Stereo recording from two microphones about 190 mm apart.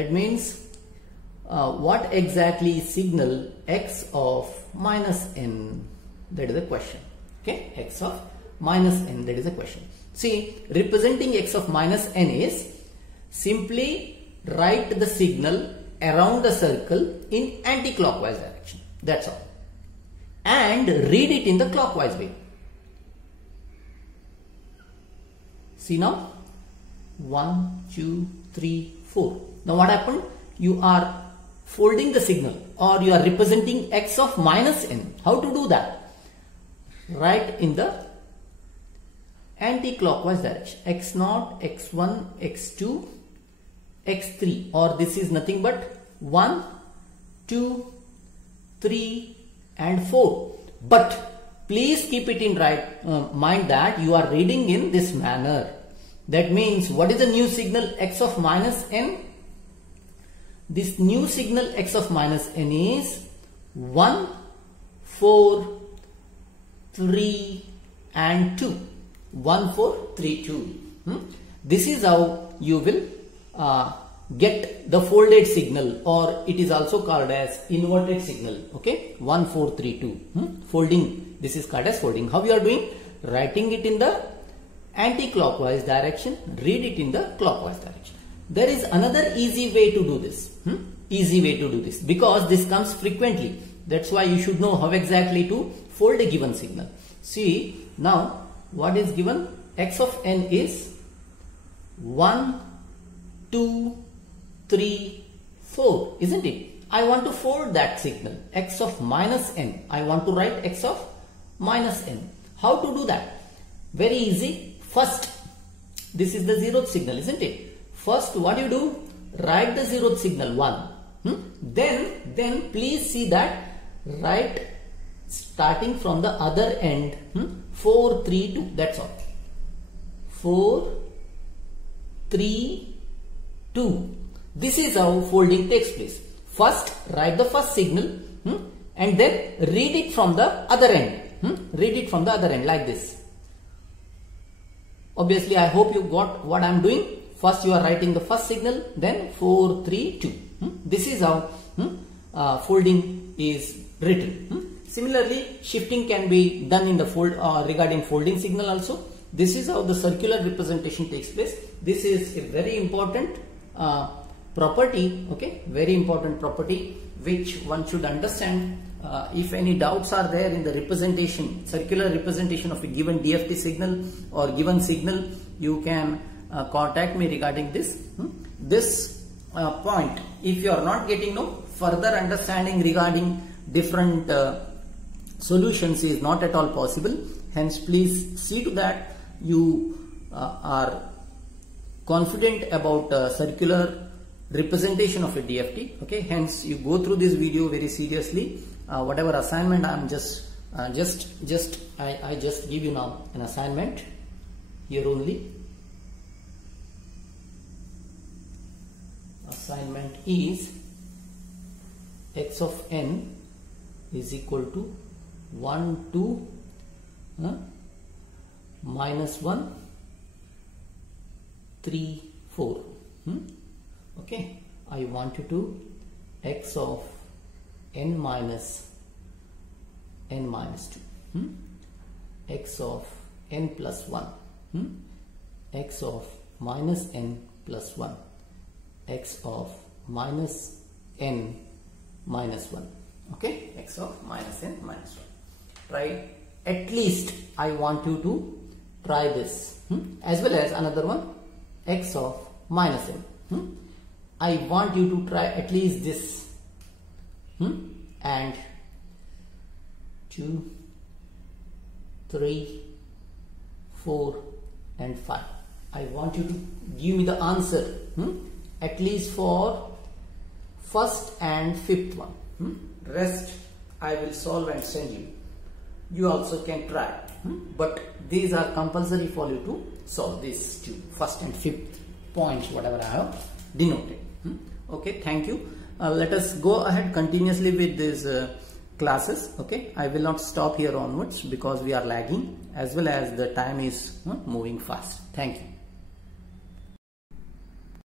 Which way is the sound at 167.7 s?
10° left (ahead or behind).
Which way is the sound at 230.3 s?
30° left (ahead or behind).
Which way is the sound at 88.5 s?
35° left (ahead or behind).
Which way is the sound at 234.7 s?
30° left (ahead or behind).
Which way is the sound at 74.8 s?
35° left (ahead or behind).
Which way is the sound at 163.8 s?
40° left (ahead or behind).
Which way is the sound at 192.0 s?
20° left (ahead or behind).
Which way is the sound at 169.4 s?
15° left (ahead or behind).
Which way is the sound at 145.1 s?
25° left (ahead or behind).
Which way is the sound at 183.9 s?
20° left (ahead or behind).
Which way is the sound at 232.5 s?
35° left (ahead or behind).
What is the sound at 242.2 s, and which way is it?
A woman's voice, 30° left (ahead or behind).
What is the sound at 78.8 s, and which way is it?
Speech, 30° left (ahead or behind).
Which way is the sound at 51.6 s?
35° left (ahead or behind).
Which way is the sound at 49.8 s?
45° left (ahead or behind).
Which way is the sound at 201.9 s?
30° left (ahead or behind).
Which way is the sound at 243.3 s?
20° left (ahead or behind).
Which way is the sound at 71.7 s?
35° left (ahead or behind).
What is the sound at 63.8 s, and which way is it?
A man's voice, 45° left (ahead or behind).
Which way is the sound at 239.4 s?
30° left (ahead or behind).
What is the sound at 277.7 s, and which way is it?
Speech, 10° left (ahead or behind).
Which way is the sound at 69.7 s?
15° left (ahead or behind).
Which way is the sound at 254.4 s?
25° left (ahead or behind).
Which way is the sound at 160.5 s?
20° left (ahead or behind).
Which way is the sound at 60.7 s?
45° left (ahead or behind).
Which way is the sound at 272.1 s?
10° left (ahead or behind).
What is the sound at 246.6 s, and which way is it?
A woman's voice, 15° left (ahead or behind).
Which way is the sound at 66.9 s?
40° left (ahead or behind).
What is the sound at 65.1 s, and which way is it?
Speech, 40° left (ahead or behind).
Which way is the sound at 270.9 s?
20° left (ahead or behind).